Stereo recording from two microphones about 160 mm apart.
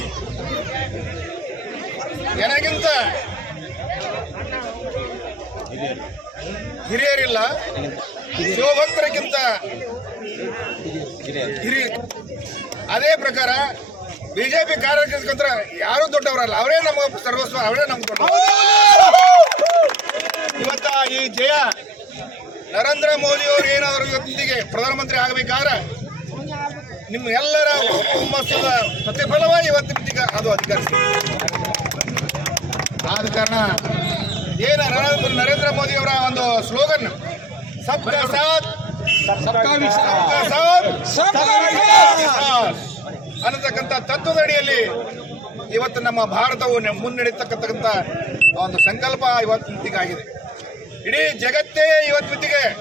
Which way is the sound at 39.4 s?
50° left (ahead or behind).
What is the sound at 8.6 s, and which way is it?
A man's voice, centre (ahead or behind).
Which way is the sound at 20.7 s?
Centre (ahead or behind).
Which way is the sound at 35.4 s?
5° left (ahead or behind).